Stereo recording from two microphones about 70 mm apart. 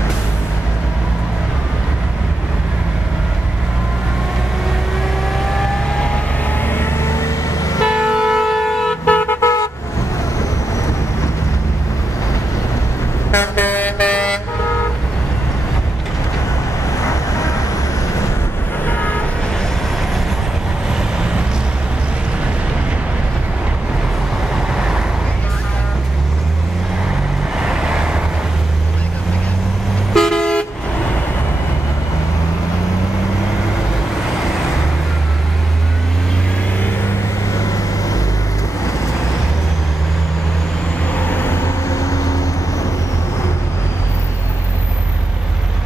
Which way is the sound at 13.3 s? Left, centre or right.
Left.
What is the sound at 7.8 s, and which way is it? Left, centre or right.
Vehicle, centre.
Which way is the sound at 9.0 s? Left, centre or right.
Left.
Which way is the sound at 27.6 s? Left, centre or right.
Centre.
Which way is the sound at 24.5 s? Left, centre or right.
Centre.